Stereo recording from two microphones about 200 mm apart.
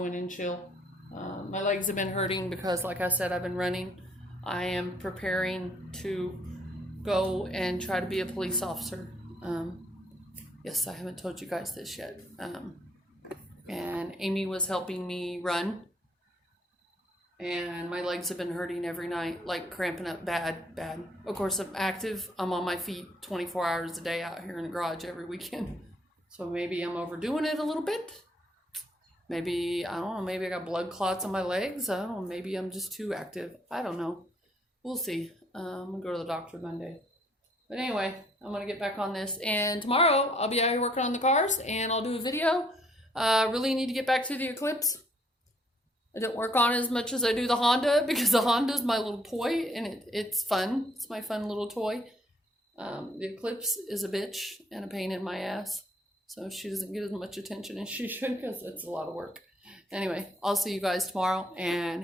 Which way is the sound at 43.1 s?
Centre (ahead or behind).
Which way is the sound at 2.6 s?
15° right (ahead or behind).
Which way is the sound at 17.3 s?
5° right (ahead or behind).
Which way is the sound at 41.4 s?
35° left (ahead or behind).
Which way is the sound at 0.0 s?
40° left (ahead or behind).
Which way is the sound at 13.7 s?
5° right (ahead or behind).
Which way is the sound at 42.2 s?
10° left (ahead or behind).